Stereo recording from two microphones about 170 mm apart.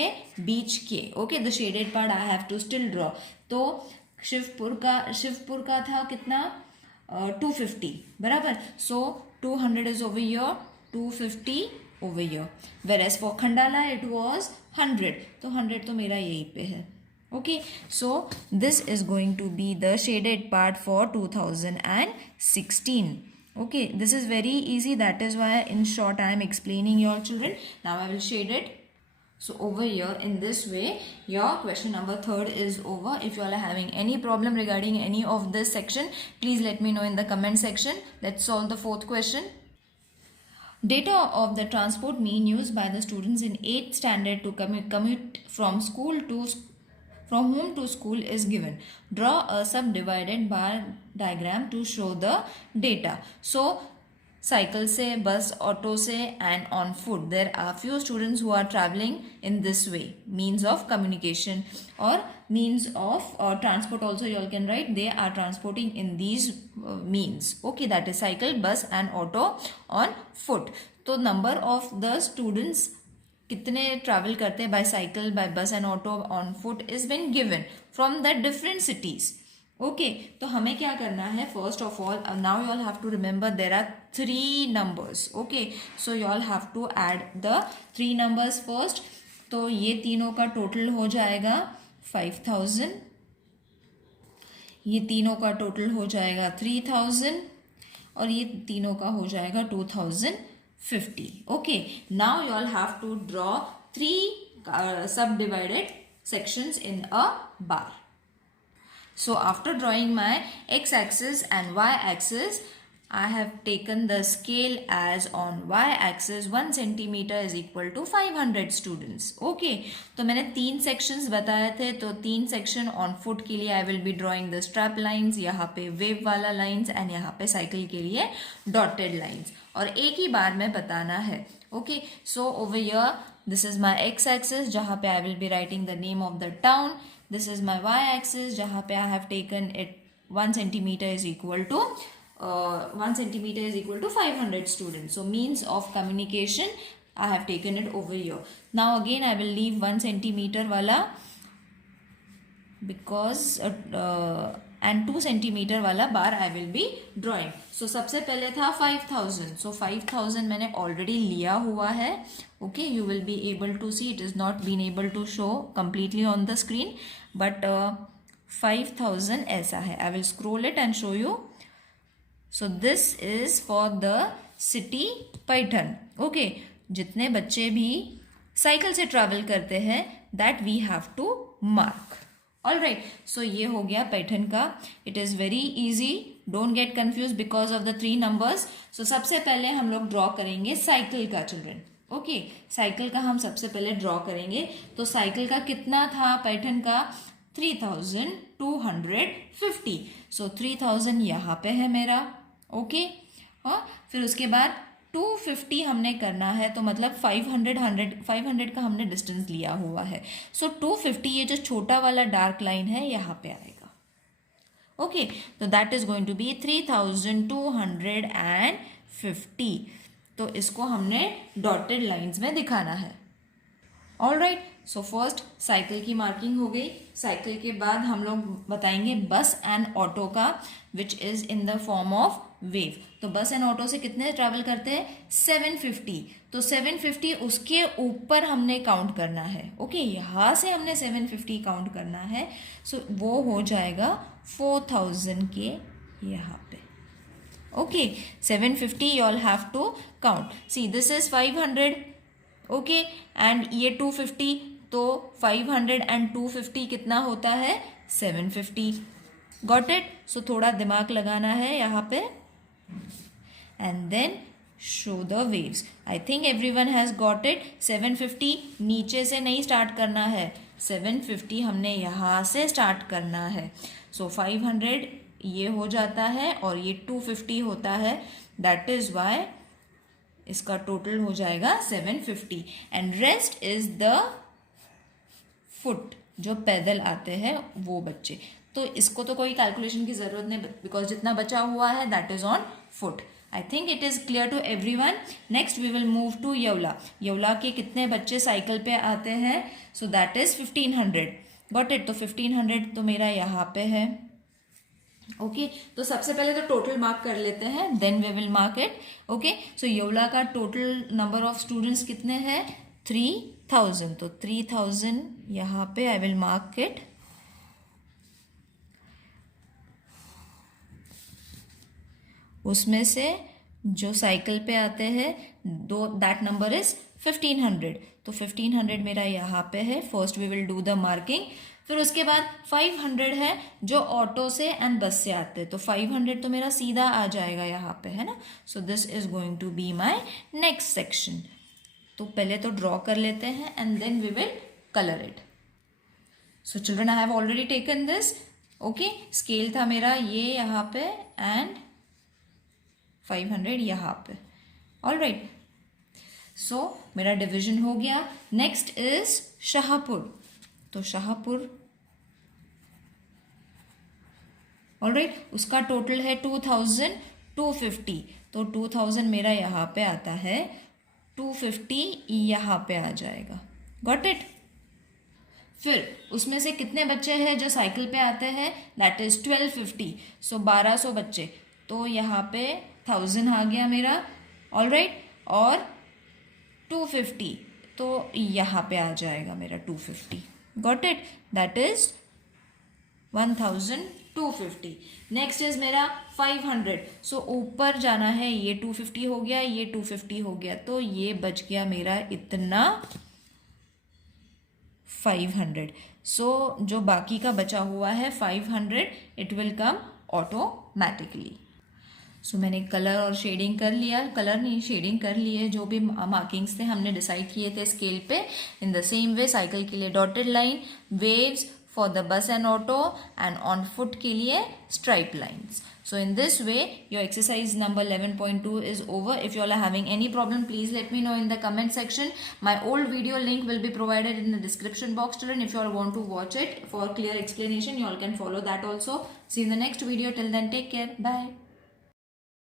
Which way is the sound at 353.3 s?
35° right (ahead or behind).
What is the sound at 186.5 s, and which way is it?
A woman's voice, 40° right (ahead or behind).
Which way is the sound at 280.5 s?
35° right (ahead or behind).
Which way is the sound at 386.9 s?
50° right (ahead or behind).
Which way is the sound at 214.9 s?
35° right (ahead or behind).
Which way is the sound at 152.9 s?
40° right (ahead or behind).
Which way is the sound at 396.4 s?
35° right (ahead or behind).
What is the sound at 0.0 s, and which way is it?
A woman's voice, 35° right (ahead or behind).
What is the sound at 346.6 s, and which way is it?
A woman's voice, 30° right (ahead or behind).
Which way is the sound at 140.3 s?
40° right (ahead or behind).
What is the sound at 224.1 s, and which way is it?
Speech, 30° right (ahead or behind).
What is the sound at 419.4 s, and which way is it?
A woman's voice, 25° right (ahead or behind).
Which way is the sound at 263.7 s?
45° right (ahead or behind).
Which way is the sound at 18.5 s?
55° right (ahead or behind).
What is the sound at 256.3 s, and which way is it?
A woman's voice, 35° right (ahead or behind).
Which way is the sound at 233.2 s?
50° right (ahead or behind).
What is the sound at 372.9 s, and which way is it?
A woman's voice, 45° right (ahead or behind).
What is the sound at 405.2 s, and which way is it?
A woman's voice, 45° right (ahead or behind).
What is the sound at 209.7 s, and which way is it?
A woman's voice, 45° right (ahead or behind).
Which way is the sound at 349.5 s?
35° right (ahead or behind).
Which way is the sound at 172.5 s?
40° right (ahead or behind).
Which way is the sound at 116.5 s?
35° right (ahead or behind).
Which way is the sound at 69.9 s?
30° right (ahead or behind).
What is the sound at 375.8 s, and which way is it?
A woman's voice, 45° right (ahead or behind).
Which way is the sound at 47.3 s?
45° right (ahead or behind).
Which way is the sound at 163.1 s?
30° right (ahead or behind).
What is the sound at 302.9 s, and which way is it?
A woman's voice, 40° right (ahead or behind).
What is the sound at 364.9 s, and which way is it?
Speech, 50° right (ahead or behind).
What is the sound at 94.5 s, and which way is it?
A woman's voice, 50° right (ahead or behind).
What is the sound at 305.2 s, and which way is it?
A woman's voice, 35° right (ahead or behind).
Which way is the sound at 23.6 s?
55° right (ahead or behind).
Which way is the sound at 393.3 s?
40° right (ahead or behind).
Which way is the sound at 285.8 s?
45° right (ahead or behind).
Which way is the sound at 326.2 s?
50° right (ahead or behind).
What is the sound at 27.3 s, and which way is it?
A woman's voice, 35° right (ahead or behind).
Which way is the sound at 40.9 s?
40° right (ahead or behind).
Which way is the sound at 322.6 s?
50° right (ahead or behind).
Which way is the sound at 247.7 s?
45° right (ahead or behind).